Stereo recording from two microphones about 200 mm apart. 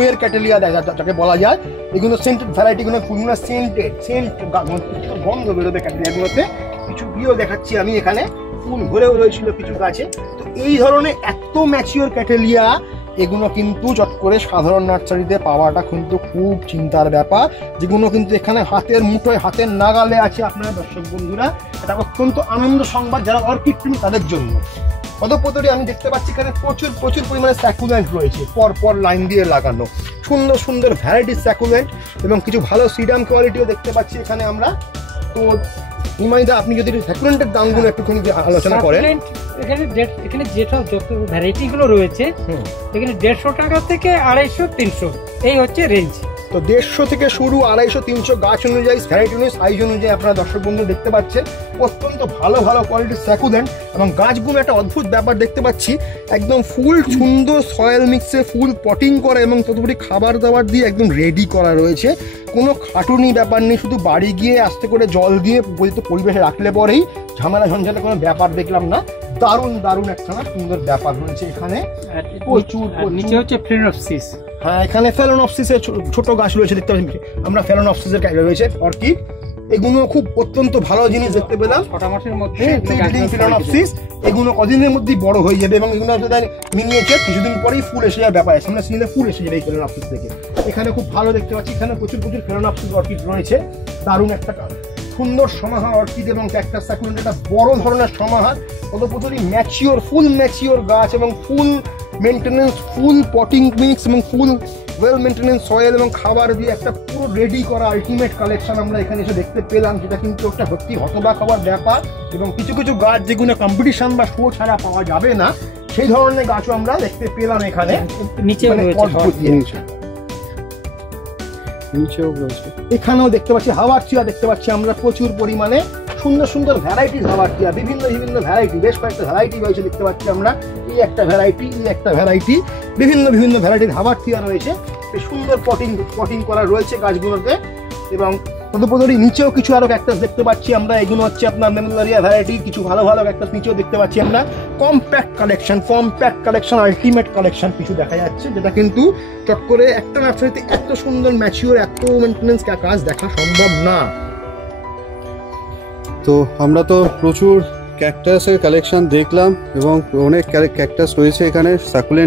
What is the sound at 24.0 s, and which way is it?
Speech, 30° left (ahead or behind).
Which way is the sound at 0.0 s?
30° left (ahead or behind).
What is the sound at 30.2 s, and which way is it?
Speech, 55° left (ahead or behind).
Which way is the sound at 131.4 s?
25° left (ahead or behind).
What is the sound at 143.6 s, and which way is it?
Speech, 35° left (ahead or behind).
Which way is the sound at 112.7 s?
45° left (ahead or behind).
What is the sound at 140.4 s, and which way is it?
Speech, 30° left (ahead or behind).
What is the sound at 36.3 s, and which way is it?
Speech, 55° left (ahead or behind).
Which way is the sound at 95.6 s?
50° left (ahead or behind).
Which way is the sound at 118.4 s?
45° left (ahead or behind).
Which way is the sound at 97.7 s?
45° left (ahead or behind).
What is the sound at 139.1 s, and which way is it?
Speech, 20° left (ahead or behind).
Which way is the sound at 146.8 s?
25° right (ahead or behind).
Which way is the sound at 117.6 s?
10° right (ahead or behind).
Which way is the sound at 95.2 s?
35° left (ahead or behind).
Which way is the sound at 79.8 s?
55° left (ahead or behind).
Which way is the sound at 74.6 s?
35° left (ahead or behind).